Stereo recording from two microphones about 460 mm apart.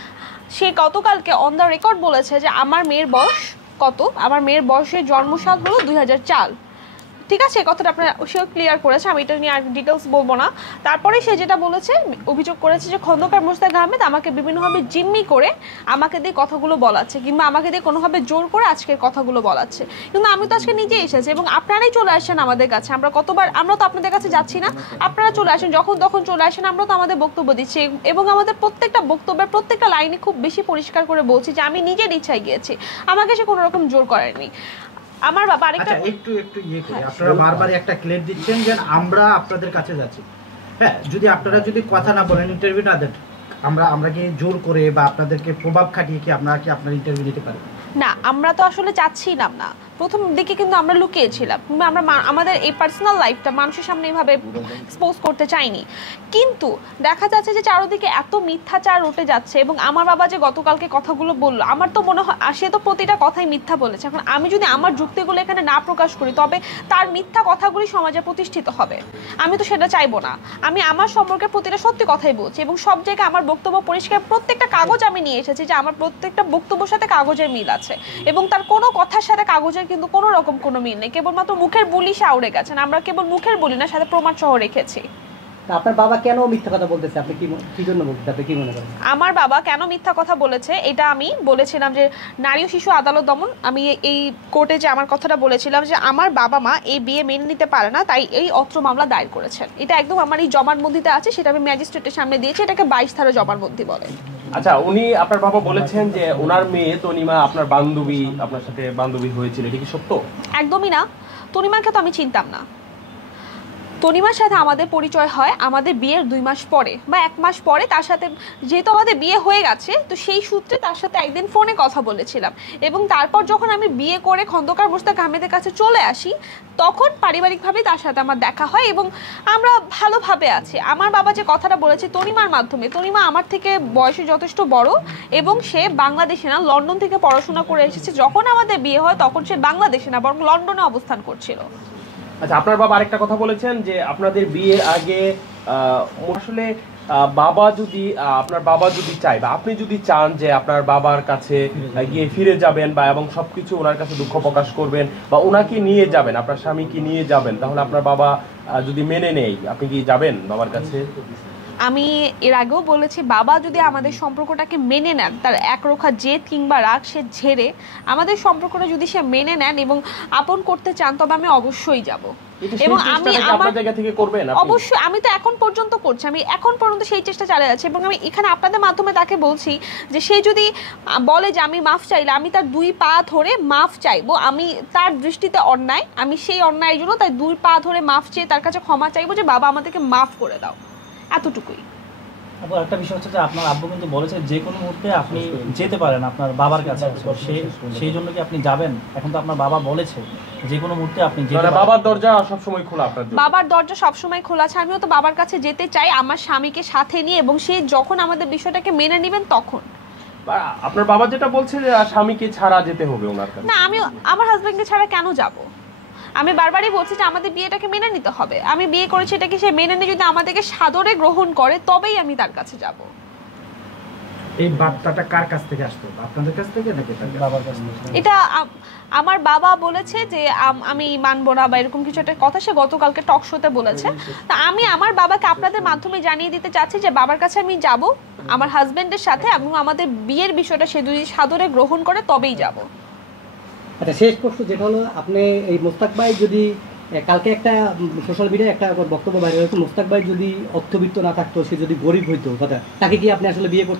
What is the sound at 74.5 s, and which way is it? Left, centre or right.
Speech, left.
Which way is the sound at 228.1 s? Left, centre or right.
Left.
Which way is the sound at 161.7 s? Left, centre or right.
Left.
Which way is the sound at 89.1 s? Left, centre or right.
Left.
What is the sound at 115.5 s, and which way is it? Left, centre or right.
A woman's voice, left.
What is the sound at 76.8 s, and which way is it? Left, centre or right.
Speech, left.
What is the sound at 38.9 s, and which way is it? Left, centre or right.
Speech, left.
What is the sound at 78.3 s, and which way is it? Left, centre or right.
A woman's voice, left.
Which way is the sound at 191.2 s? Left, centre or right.
Left.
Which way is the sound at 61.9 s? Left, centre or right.
Left.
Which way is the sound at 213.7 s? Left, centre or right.
Left.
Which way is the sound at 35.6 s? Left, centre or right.
Left.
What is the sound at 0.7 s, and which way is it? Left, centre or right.
Speech, left.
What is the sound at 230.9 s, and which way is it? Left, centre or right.
A woman's voice, left.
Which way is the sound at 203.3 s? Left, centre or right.
Left.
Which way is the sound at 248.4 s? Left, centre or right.
Centre.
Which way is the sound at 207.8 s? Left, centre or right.
Left.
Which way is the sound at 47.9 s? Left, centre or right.
Left.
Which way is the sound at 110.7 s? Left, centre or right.
Left.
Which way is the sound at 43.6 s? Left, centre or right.
Left.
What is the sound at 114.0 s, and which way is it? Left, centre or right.
Speech, left.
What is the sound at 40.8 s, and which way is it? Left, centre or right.
Speech, left.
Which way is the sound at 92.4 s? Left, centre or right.
Left.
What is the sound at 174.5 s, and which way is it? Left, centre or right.
Speech, left.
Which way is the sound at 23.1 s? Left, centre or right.
Left.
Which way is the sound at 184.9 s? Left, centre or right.
Left.